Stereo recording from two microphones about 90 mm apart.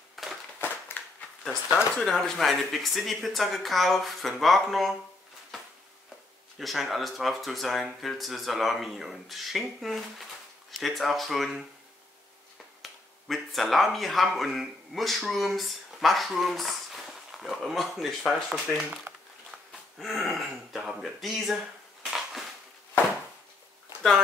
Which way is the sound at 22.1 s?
5° right (ahead or behind).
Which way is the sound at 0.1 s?
Centre (ahead or behind).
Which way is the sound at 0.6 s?
25° left (ahead or behind).